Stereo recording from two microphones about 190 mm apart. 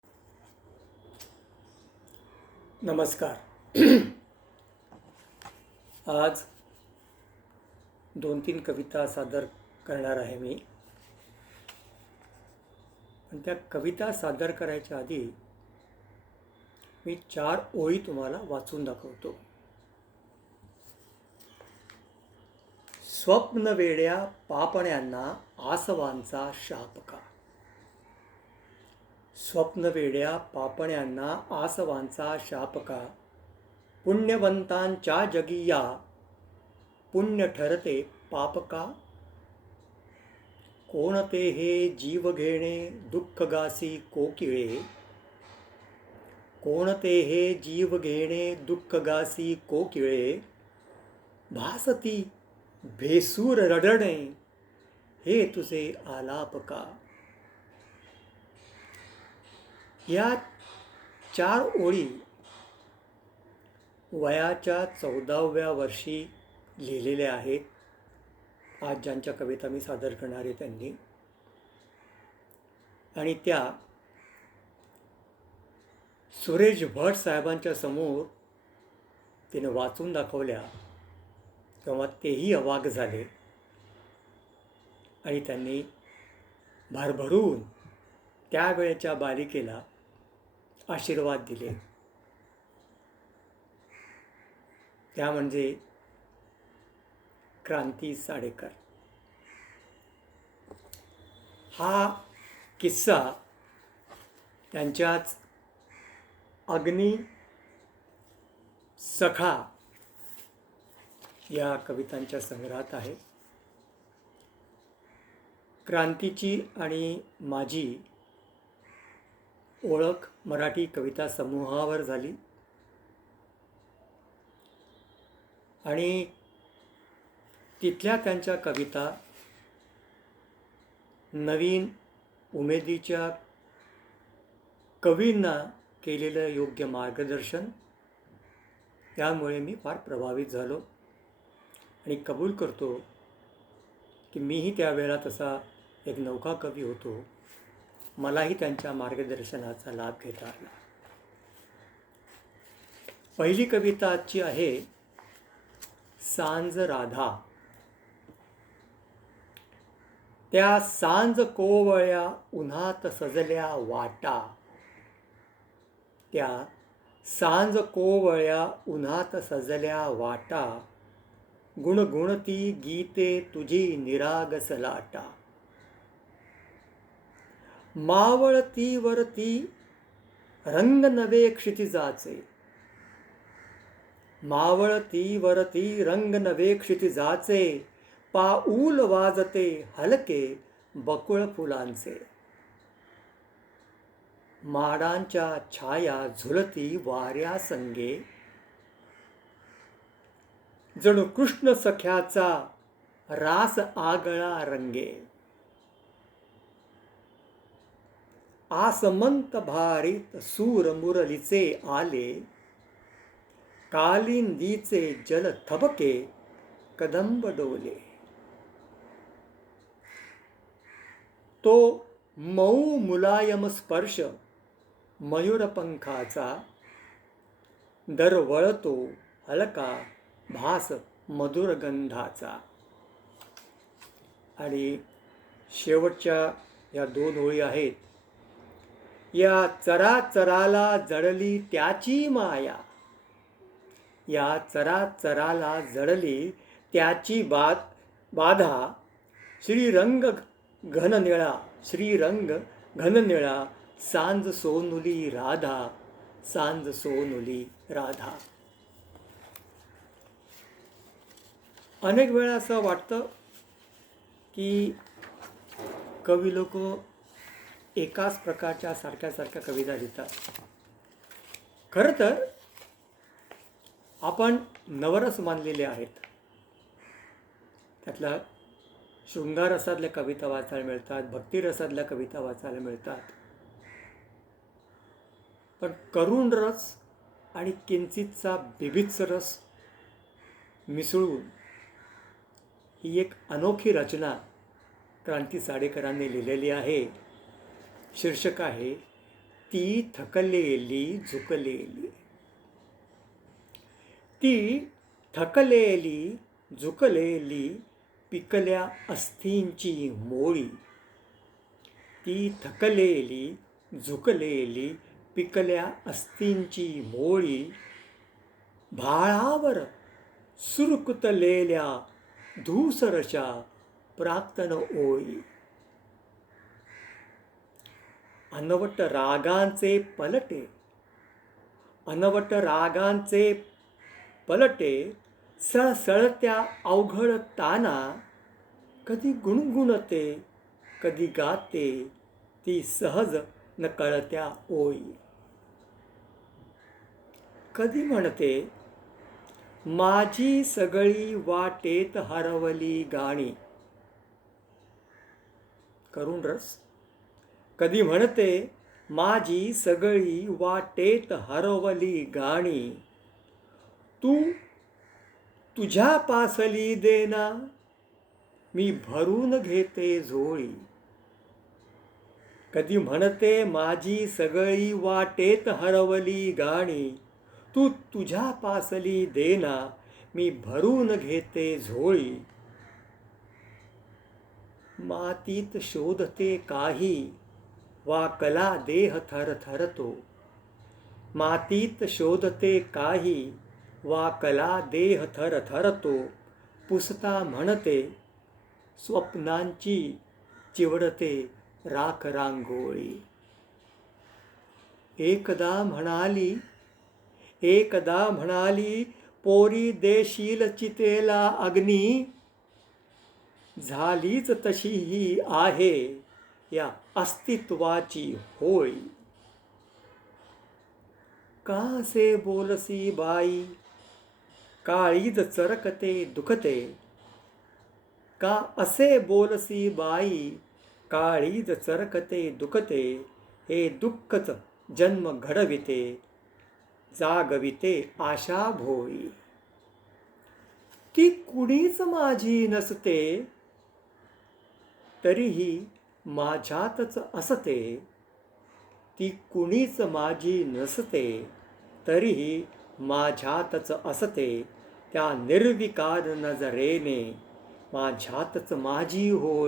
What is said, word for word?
नमस्कार. आज दोन तीन कविता सादर करणार आहे मी. पण त्या कविता सादर करायच्या आधी मी चार ओळी तुम्हाला वाचून दाखवतो. स्वप्न वेड्या पापण्यांना आसवांचा शाप का. स्वप्न वेड्या पापण्यांना आसवांचा शाप का. पुण्यवंतांच्या जगी या पुण्य ठरते पाप का. कोणते हे जीव घेणे दुःख गासी कोकिळे. कोणते हे जीव घेणे दुःख गासी कोकिळे. भासती भेसूर रडणे हे तुझे आलाप का. या चार ओळी वयाच्या चौदाव्या वर्षी लिहिलेल्या आहेत. आज ज्यांच्या कविता मी सादर करणार आहे त्यांनी. आणि त्या सुरेश भट साहेबांच्या समोर तिने वाचून दाखवल्या तेव्हा तेही अवाक झाले आणि त्यांनी भरभरून त्यावेळेच्या बालिकेला आशीर्वाद दिले. त्या म्हणजे क्रांती साडेकर. हा किस्सा त्यांच्याच अग्नी सखा या कवितांच्या संग्रहात आहे. क्रांतीची आणि माझी ओळख मराठी कविता समूहावर झाली आणि तिथल्या त्यांच्या कविता नवीन उमेदीच्या कवींना केलेलं योग्य मार्गदर्शन त्यामुळे मी फार प्रभावित झालो आणि कबूल करतो की मीही त्यावेळेला तसा एक नौका कवी होतो. मलाही त्यांच्या मार्गदर्शनाचा लाभ घेता आला. पहिली कविता आजची आहे सांज राधा. त्या सांज कोवळ्या उन्हात सजल्या वाटा. त्या सांज कोवळ्या उन्हात सजल्या वाटा. गुणगुणती गीते तुझी निरागस लाटा. मावळती वरती रंग नवे क्षितिजाचे. मावळती वरती रंग नवे क्षितिजाचे. पाऊल वाजते हलके बकुळ फुलांचे. माडांच्या छाया झुलती वाऱ्या संगे. जणू कृष्ण सख्याचा रास आगळा रंगे. आसमंत भारीत सूर मुरलीचे आले. कालिंदीचे जल थबके कदंब डोले. तो मऊ मुलायम स्पर्श मयूरपंखाचा. दरवळतो हलका भास मधुर गंधाचा. आणि शेवटच्या या दोन ओळी आहेत. या चराचराला जडली त्याची माया, या चराचराला जडली त्याची बाध बाधा. श्रीरंग घननिळा, श्रीरंग घननिळा, सांज सोनुली राधा, सांज सोनुली राधा. अनेक वेळा असं वाटतं की कवी लोक एकाच प्रकारच्या सारख्या सारख्या कविता लिहितात. खरं तर आपण नवरस मानलेले आहेत. त्यातला शृंगाररसातल्या कविता वाचायला मिळतात, भक्तिरसातल्या कविता वाचायला मिळतात. पण करुण रस आणि किंचितचा बिभत्स रस मिसळून ही एक अनोखी रचना क्रांती साडेकरांनी लिहिलेली आहे. शीर्षक आहे ती थकलेली झुकलेली. ती थकलेली झुकलेली पिकल्या अस्थींची मोळी. ती थकलेली झुकलेली पिकल्या अस्थींची मोळी. भाळावर सुरकुतलेल्या धूसरशा प्राक्तन ओळी. अनवट रागांचे पलटे, अनवट रागांचे पलटे सळसळत्या अवघड ताना. कधी गुणगुणते कधी गाते ती सहज न कळत्या ओळी. कधी म्हणते माझी सगळी वाटेत हरवली गाणी. करुण रस. कधी म्हणते माझी सगळी वाटेत हरवली गाणी. तू तुझ्या पासली देना मी भरून घेते झोळी. कधी म्हणते माझी सगळी वाटेत हरवली गाणी. तू तुझ्या पासली देना मी भरून घेते झोळी. मातीत शोधते काही वा कला देह थरथरतो. मातीत शोधते काही वा कला देह थरथरतो. पुसता म्हणते स्वप्नांची चिवडते राख रांगोळी. एकदा म्हणाली एकदा म्हणाली पोरी देशील चितेला अग्नी. झालीच तशी ही आहे या अस्तित्वाची होळी. का से बोलसी बाई काळीज चरकते दुखते. का असे बोलसी बाई काळीज चरकते दुखते. हे दुःखच जन्म घडविते जागविते आशा भोळी. ती कुणीच माझी नसते तरीही माझ्यातच असते. ती कुणीच माझी नसते तरीही माझ्यातच असते. त्या निर्विकार नजरेने माझ्यातच माझी होय.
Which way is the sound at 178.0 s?
10° left (ahead or behind).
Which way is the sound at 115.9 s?
10° left (ahead or behind).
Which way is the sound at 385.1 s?
5° left (ahead or behind).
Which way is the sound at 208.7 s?
10° left (ahead or behind).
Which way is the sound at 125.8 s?
5° left (ahead or behind).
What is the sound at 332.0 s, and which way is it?
Speech, 5° left (ahead or behind).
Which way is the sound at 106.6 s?
5° left (ahead or behind).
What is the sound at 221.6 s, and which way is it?
Speech, 10° left (ahead or behind).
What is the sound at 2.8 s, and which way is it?
Speech, 10° left (ahead or behind).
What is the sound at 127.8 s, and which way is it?
Speech, 5° left (ahead or behind).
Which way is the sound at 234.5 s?
10° left (ahead or behind).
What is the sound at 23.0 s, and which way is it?
Speech, 15° left (ahead or behind).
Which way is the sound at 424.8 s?
5° left (ahead or behind).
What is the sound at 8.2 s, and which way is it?
Speech, 10° left (ahead or behind).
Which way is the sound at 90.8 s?
5° left (ahead or behind).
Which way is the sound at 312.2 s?
5° left (ahead or behind).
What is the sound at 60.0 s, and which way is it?
Speech, 5° left (ahead or behind).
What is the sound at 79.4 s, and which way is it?
Speech, 5° left (ahead or behind).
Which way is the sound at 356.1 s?
10° left (ahead or behind).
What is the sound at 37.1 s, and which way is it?
Speech, 10° left (ahead or behind).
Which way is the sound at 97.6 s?
5° left (ahead or behind).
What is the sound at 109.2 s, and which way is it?
Speech, 5° left (ahead or behind).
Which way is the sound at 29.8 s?
10° left (ahead or behind).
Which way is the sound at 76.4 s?
5° left (ahead or behind).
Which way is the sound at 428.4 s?
5° left (ahead or behind).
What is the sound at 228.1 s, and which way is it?
Speech, 10° left (ahead or behind).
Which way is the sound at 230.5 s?
10° left (ahead or behind).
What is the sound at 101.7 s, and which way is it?
Speech, 5° left (ahead or behind).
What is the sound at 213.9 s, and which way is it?
Speech, 10° left (ahead or behind).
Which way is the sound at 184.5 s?
10° left (ahead or behind).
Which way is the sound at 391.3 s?
5° left (ahead or behind).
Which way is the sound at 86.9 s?
5° left (ahead or behind).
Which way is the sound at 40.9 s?
10° left (ahead or behind).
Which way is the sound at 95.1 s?
5° left (ahead or behind).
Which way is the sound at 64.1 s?
5° left (ahead or behind).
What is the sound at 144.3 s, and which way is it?
Speech, 10° left (ahead or behind).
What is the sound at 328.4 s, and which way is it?
Speech, 5° left (ahead or behind).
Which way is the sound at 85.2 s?
10° left (ahead or behind).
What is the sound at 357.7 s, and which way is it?
Speech, 5° left (ahead or behind).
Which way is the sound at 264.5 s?
5° left (ahead or behind).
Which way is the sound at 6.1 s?
10° left (ahead or behind).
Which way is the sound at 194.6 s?
10° left (ahead or behind).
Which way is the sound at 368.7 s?
5° left (ahead or behind).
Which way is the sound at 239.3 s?
10° left (ahead or behind).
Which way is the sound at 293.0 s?
10° left (ahead or behind).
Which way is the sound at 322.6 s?
10° left (ahead or behind).